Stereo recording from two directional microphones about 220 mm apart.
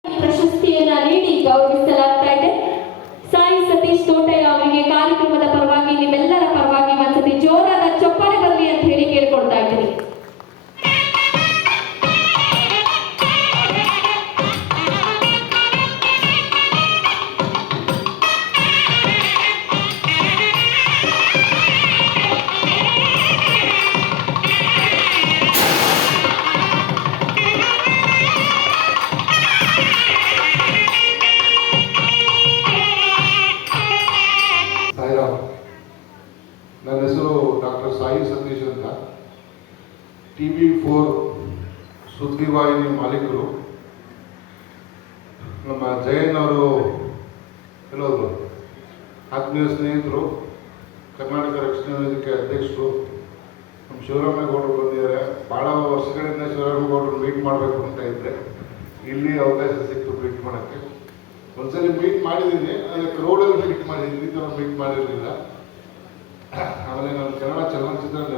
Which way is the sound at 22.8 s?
40° left (ahead or behind).